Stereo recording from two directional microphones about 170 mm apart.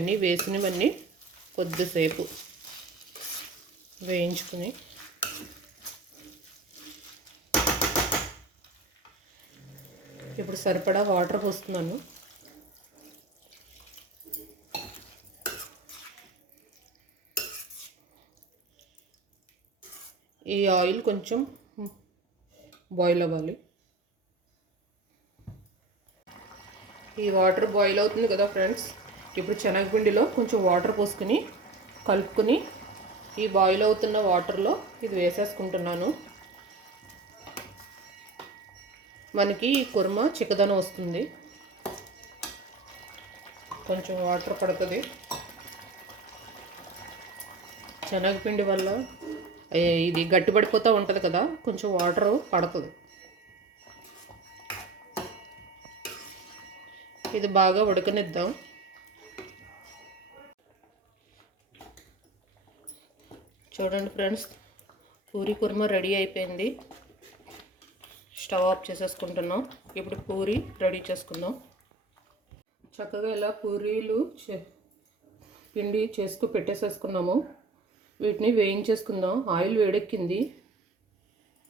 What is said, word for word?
అన్నీ వేసినవన్నీ కొద్దిసేపు వేయించుకుని ఇప్పుడు సరిపడా వాటర్ పోస్తున్నాను. ఈ ఆయిల్ కొంచెం బాయిల్ అవ్వాలి. ఈ వాటర్ బాయిల్ అవుతుంది కదా ఫ్రెండ్స్, ఇప్పుడు శనగపిండిలో కొంచెం వాటర్ పోసుకుని కలుపుకొని ఈ బాయిల్ అవుతున్న వాటర్లో ఇది వేసేసుకుంటున్నాను. మనకి ఈ కుర్మా చిక్కదనం వస్తుంది. కొంచెం వాటర్ పడుతుంది. శనగపిండి వల్ల ఇది గట్టిపడిపోతూ ఉంటుంది కదా, కొంచెం వాటర్ పడుతుంది. ఇది బాగా ఉడకనిద్దాం. చూడండి ఫ్రెండ్స్, పూరీ కుర్మా రెడీ అయిపోయింది. Stove off చేసేసుకుంటున్నాం. ఇప్పుడు పూరీ రెడీ చేసుకుందాం. చక్కగా ఇలా పూరీలు పిండి చేసుకు పెట్టేసేసుకున్నాము. వీటిని వేయించేసుకుందాం. ఆయిల్ వేడెక్కింది.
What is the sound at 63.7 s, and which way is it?
Speech, 55° left (ahead or behind).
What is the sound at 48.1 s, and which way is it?
Speech, 40° right (ahead or behind).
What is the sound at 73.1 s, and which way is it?
Speech, 35° right (ahead or behind).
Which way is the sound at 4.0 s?
50° right (ahead or behind).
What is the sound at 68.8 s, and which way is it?
Speech, 50° left (ahead or behind).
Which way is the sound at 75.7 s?
35° right (ahead or behind).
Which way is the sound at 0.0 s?
45° right (ahead or behind).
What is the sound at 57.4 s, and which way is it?
Speech, 40° right (ahead or behind).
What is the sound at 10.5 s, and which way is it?
Speech, 55° right (ahead or behind).